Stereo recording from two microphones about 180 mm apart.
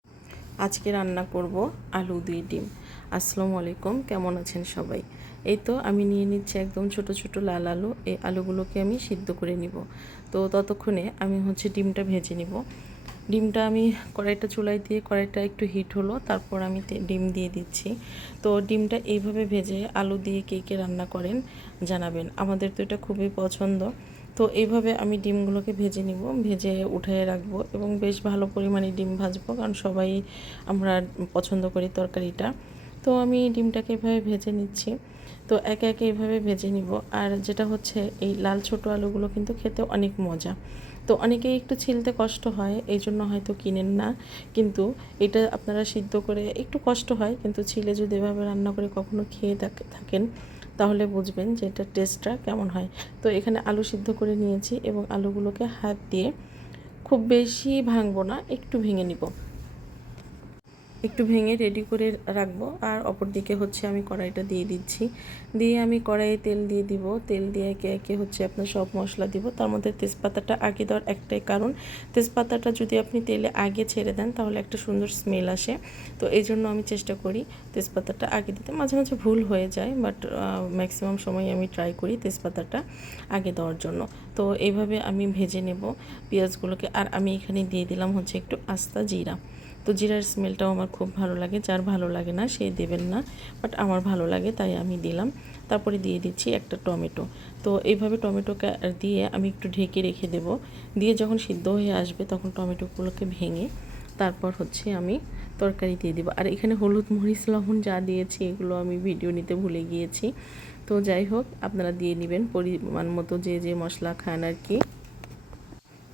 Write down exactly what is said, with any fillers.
আজকে রান্না করব আলু দিয়ে ডিম। আসসালামু আলাইকুম, কেমন আছেন সবাই? এই তো আমি নিয়ে নিচ্ছি একদম ছোট ছোট লাল আলু। এই আলুগুলোকে আমি সিদ্ধ করে নিব। তো ততক্ষণে আমি হচ্ছে ডিমটা ভেজে নিব। ডিমটা আমি কড়াইটা চুলায় দিয়ে কড়াইটা একটু হিট হলো, তারপর আমি ডিম দিয়ে দিচ্ছি। তো ডিমটা এইভাবে ভেজে আলু দিয়ে কে কে রান্না করেন জানাবেন, আমাদের তো এটা খুবই পছন্দ। তো এইভাবে আমি ডিমগুলোকে ভেজে নিব, ভেজে উঠিয়ে রাখবো এবং বেশ ভালো পরিমাণে ডিম ভাজবো, কারণ সবাই আমরা পছন্দ করি তরকারিটা। তো আমি ডিমটাকে এভাবে ভেজে নিচ্ছি। তো একে একে এইভাবে ভেজে নিব। আর যেটা হচ্ছে এই লাল ছোটো আলুগুলো কিন্তু খেতে অনেক মজা। তো অনেকেই একটু ছিলতে কষ্ট হয়, এই জন্য হয়তো কিনেন না, কিন্তু এটা আপনারা সিদ্ধ করে একটু কষ্ট হয়, কিন্তু ছিলে যদি এভাবে রান্না করে কখনো খেয়ে থাকেন তাহলে বুঝবেন যে এটার টেস্টটা কেমন হয়। তো এখানে আলু সিদ্ধ করে নিয়েছি এবং আলুগুলোকে হাত দিয়ে খুব বেশি ভাঙবো না, একটু ভেঙে নিব, একটু ভেঙে রেডি করে রাখবো। আর অপর দিকে হচ্ছে আমি কড়াইটা দিয়ে দিচ্ছি। দিয়ে আমি কড়াইয়ে তেল দিয়ে দিব। তেল দিয়ে একে একে হচ্ছে আপনার সব মশলা দিব। তার মধ্যে তেজপাতাটা আগে দেওয়ার একটাই কারণ, তেজপাতাটা যদি আপনি তেলে আগে ছেড়ে দেন তাহলে একটা সুন্দর স্মেল আসে। তো এই জন্য আমি চেষ্টা করি তেজপাতাটা আগে দিতে। মাঝে মাঝে ভুল হয়ে যায়, বাট ম্যাক্সিমাম সময় আমি ট্রাই করি তেজপাতাটা আগে দেওয়ার জন্য। তো এইভাবে আমি ভেজে নেব পেঁয়াজগুলোকে। আর আমি এখানে দিয়ে দিলাম হচ্ছে একটু আস্তা জিরা। তো জিরার স্মেলটাও আমার খুব ভালো লাগে, যার ভালো লাগে না সে দেবেন না, বাট আমার ভালো লাগে তাই আমি দিলাম। তারপরে দিয়ে দিচ্ছি একটা টমেটো। তো এইভাবে টমেটোকে দিয়ে আমি একটু ঢেকে রেখে দেব। দিয়ে যখন সিদ্ধ হয়ে আসবে তখন টমেটোগুলোকে ভেঙে তারপর হচ্ছে আমি তরকারি দিয়ে দেবো। আর এখানে হলুদ মরিচ লবণ যা দিয়েছি এগুলো আমি ভিডিও নিতে ভুলে গিয়েছি। তো যাই হোক, আপনারা দিয়ে নেবেন পরিমাণ মতো, যে যে মশলা খান আর কি।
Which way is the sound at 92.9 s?
Centre (ahead or behind).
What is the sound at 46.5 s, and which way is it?
Speech, 5° right (ahead or behind).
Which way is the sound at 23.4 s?
5° right (ahead or behind).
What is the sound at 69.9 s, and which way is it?
A woman's voice, 5° right (ahead or behind).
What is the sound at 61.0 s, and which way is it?
Speech, 15° right (ahead or behind).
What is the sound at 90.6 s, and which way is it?
Speech, centre (ahead or behind).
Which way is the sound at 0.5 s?
15° right (ahead or behind).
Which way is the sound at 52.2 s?
5° right (ahead or behind).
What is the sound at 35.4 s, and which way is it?
Speech, 10° right (ahead or behind).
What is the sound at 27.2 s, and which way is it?
Speech, 5° right (ahead or behind).